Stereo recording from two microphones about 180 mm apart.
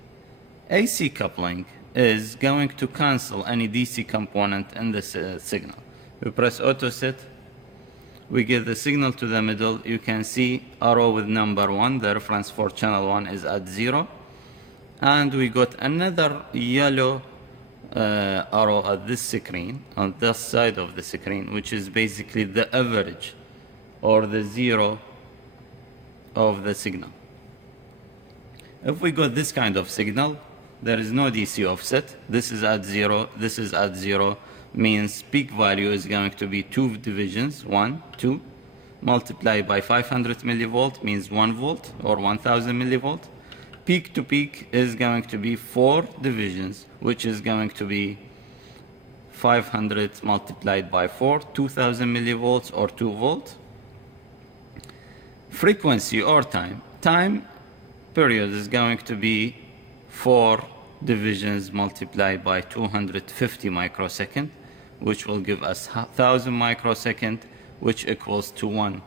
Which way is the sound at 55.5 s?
60° right (ahead or behind).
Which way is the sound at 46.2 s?
60° right (ahead or behind).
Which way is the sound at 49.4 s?
60° right (ahead or behind).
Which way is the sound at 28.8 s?
60° right (ahead or behind).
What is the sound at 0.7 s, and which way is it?
Speech, 65° right (ahead or behind).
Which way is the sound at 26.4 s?
60° right (ahead or behind).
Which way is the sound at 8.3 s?
65° right (ahead or behind).